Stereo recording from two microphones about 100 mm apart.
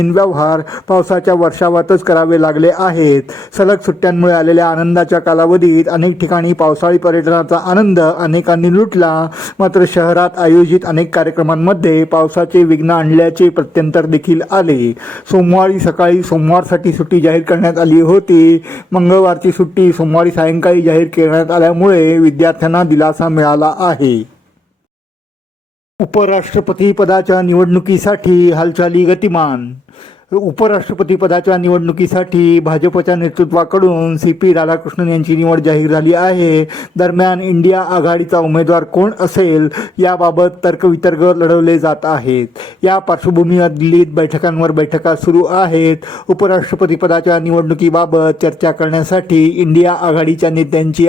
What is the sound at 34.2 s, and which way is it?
A man's voice, 50° left (ahead or behind).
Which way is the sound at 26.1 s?
90° left.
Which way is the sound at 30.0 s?
50° left (ahead or behind).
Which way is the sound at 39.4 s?
45° left (ahead or behind).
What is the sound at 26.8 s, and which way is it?
A man's voice, 40° left (ahead or behind).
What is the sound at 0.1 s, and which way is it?
Speech, 35° left (ahead or behind).